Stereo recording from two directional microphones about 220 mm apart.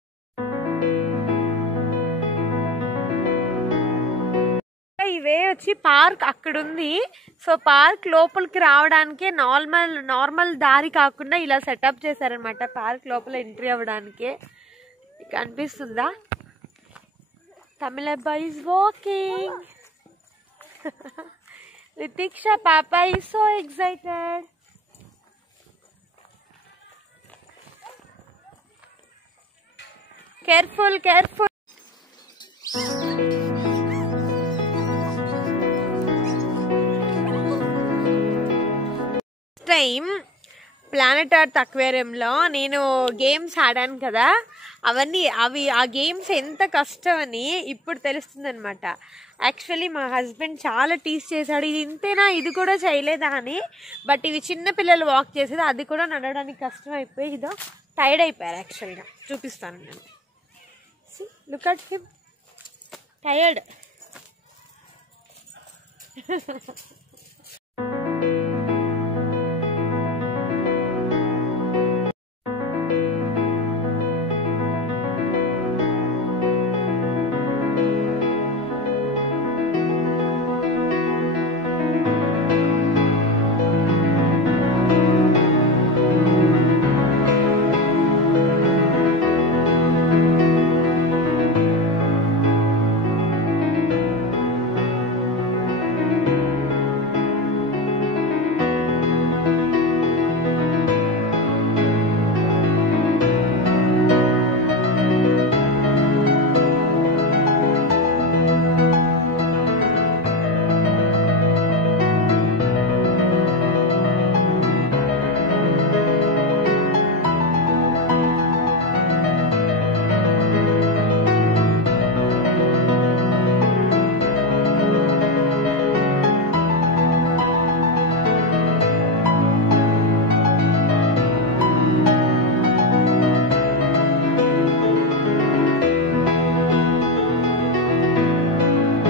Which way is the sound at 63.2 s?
30° right (ahead or behind).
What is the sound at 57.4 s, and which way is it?
Speech, 5° left (ahead or behind).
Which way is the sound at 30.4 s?
5° right (ahead or behind).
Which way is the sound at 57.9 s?
5° right (ahead or behind).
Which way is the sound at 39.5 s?
Centre (ahead or behind).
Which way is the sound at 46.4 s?
Centre (ahead or behind).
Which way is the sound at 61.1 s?
10° right (ahead or behind).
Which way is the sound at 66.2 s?
35° right (ahead or behind).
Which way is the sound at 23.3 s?
5° right (ahead or behind).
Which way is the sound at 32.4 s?
20° left (ahead or behind).